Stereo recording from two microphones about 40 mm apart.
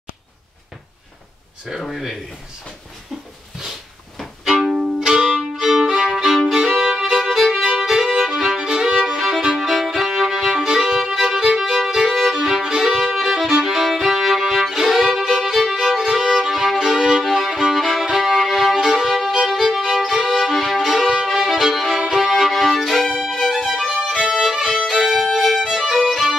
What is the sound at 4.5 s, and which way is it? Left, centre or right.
Music, centre.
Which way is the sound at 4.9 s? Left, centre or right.
Centre.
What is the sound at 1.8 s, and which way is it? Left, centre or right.
Speech, centre.